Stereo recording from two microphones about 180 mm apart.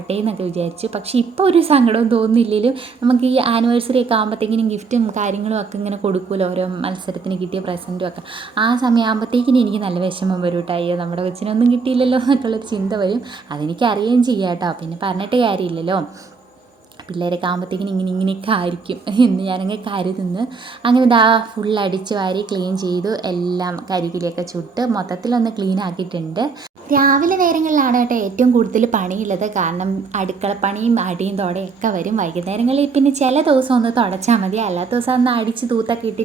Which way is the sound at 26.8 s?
50° right (ahead or behind).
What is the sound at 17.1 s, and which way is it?
A woman's voice, 25° right (ahead or behind).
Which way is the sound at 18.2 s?
30° right (ahead or behind).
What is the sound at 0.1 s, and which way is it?
A woman's voice, 35° right (ahead or behind).